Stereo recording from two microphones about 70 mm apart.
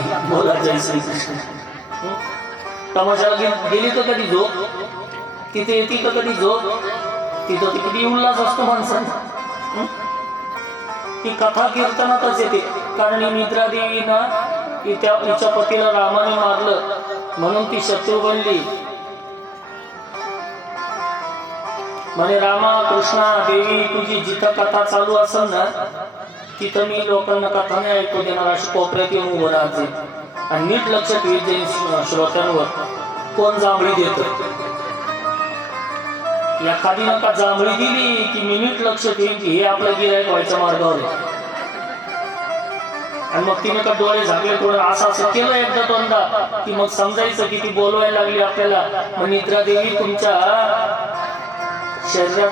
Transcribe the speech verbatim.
बोला जय श्री कृष्ण. तमाशाला गेली तर कधी झोप, तिथे येते तर कधी झोप. तिथं किती उल्हास असतो माणसांचा. ती कथा कीर्तनातच येते. कारण ही निद्रा देवी ना हिच्या पतीला रामाने मारलं म्हणून ती शत्रू बनली. म्हणे रामा कृष्णा देवी तुझी जिथं कथा चालू असेल ना तिथं मी लोकांना कथा नाही ऐकू देणार. अशी कोपऱ्यात येऊन उभं राहायचे आणि नीट लक्ष ठेवीत जाईल श्रोत्यांवर कोण जांभळी देत. एखादी नका जांभळी दिली की मी नीट लक्ष ठेवीन की हे आपलं गिऱ्हाईक व्हायच्या मार्गावर आहे. आणि मग तिने का डोळे झाकले थोडं असं असं केलं एकदा दोनदा की मग समजायचं की ती बोलवायला लागली आपल्याला. मग निद्रा देवी तुमच्या शरीरात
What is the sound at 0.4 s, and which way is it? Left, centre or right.
A man's voice, left.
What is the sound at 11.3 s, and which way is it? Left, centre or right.
A man's voice, left.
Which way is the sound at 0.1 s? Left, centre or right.
Centre.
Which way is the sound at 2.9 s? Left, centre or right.
Left.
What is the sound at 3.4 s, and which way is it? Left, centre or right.
A man's voice, left.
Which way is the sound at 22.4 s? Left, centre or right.
Left.